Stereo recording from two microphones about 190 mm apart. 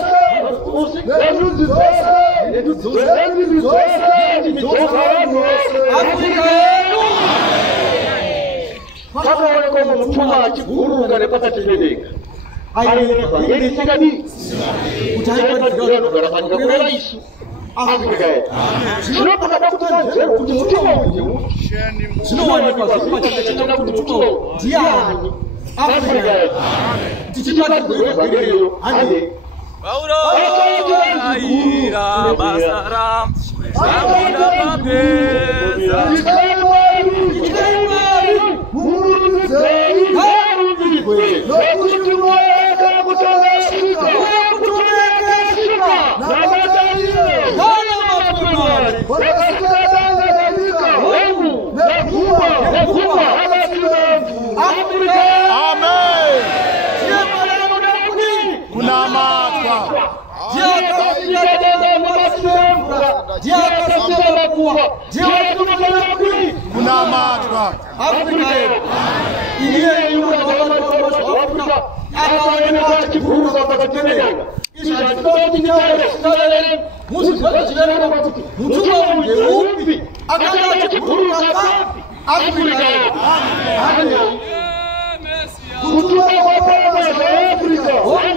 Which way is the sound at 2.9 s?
40° right (ahead or behind).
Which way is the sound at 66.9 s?
35° right (ahead or behind).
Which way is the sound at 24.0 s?
50° right (ahead or behind).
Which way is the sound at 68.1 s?
45° right (ahead or behind).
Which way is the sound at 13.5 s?
50° right (ahead or behind).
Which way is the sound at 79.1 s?
40° right (ahead or behind).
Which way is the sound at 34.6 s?
10° right (ahead or behind).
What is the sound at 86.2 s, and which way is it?
A man's voice, 45° right (ahead or behind).